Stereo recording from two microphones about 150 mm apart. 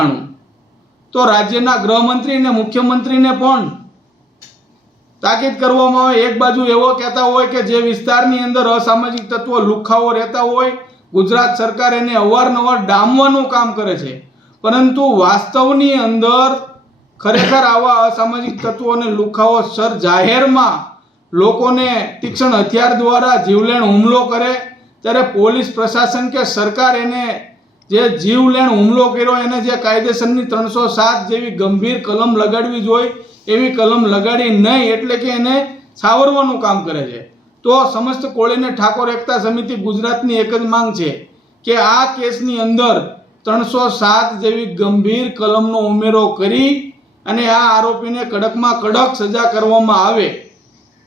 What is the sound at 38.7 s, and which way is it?
Speech, 30° left (ahead or behind).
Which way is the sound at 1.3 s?
30° left (ahead or behind).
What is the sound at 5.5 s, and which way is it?
A man's voice, centre (ahead or behind).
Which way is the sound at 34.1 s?
Centre (ahead or behind).